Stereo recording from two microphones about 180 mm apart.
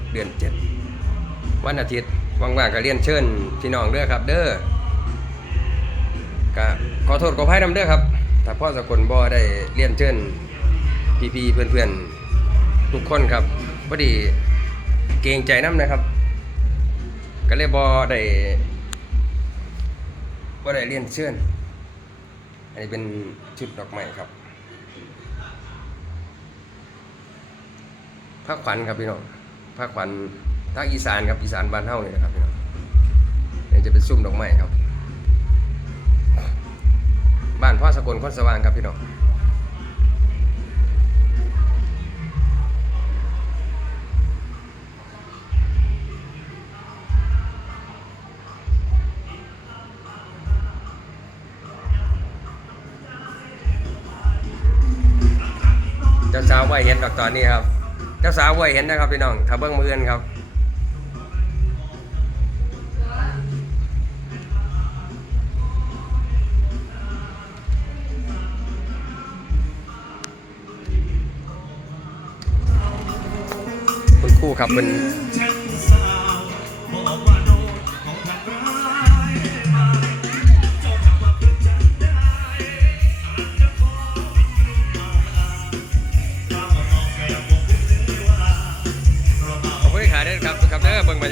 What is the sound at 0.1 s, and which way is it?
A man's voice, centre (ahead or behind).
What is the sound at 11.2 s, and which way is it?
A man's voice, centre (ahead or behind).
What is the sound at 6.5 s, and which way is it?
A man's voice, 5° left (ahead or behind).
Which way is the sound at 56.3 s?
15° left (ahead or behind).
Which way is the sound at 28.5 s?
10° left (ahead or behind).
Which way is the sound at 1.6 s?
Centre (ahead or behind).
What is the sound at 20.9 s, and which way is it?
A man's voice, 10° left (ahead or behind).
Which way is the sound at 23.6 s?
Centre (ahead or behind).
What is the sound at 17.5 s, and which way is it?
A man's voice, 5° left (ahead or behind).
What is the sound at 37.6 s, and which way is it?
Speech, 5° left (ahead or behind).